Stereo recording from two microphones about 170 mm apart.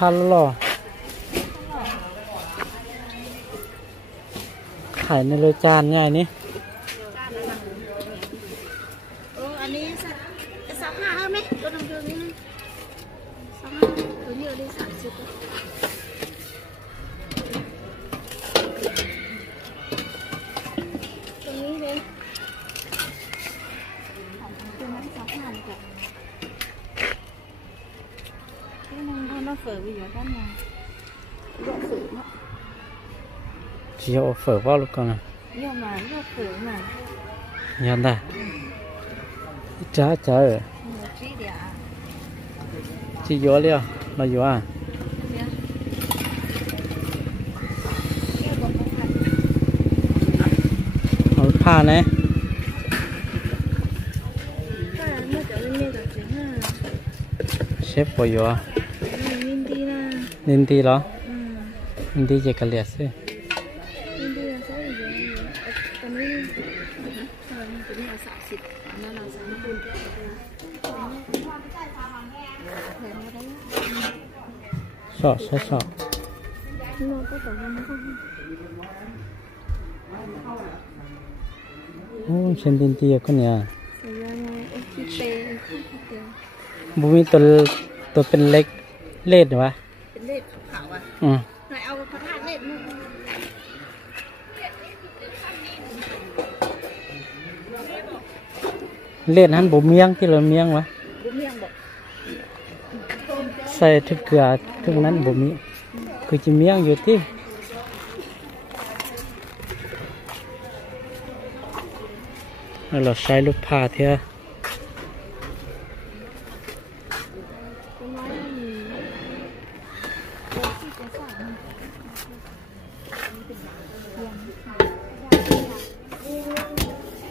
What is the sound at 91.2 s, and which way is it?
Speech, centre (ahead or behind).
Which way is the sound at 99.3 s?
5° left (ahead or behind).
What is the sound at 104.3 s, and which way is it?
Speech, 15° left (ahead or behind).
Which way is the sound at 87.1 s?
5° left (ahead or behind).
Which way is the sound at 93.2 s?
10° left (ahead or behind).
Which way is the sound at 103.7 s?
Centre (ahead or behind).